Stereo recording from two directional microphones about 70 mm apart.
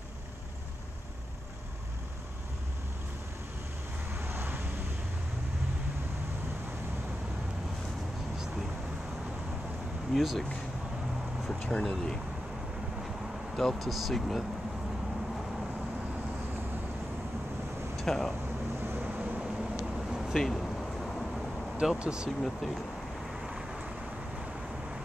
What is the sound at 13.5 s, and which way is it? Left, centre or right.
Speech, centre.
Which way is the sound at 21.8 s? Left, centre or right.
Centre.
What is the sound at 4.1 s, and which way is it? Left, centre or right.
Vehicle, right.